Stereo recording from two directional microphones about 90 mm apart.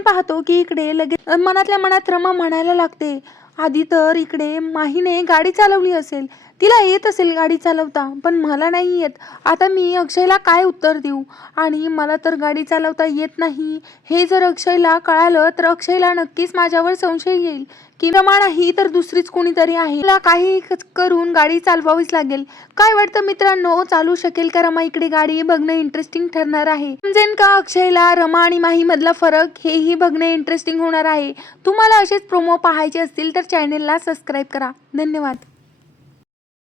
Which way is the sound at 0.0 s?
35° left (ahead or behind).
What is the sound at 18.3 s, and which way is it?
Speech, 35° left (ahead or behind).